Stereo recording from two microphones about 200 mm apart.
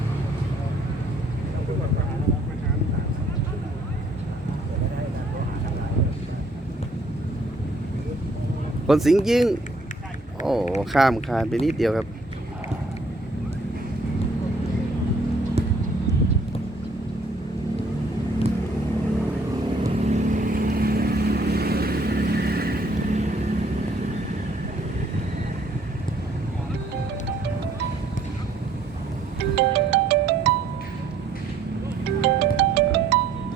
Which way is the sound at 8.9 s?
Centre (ahead or behind).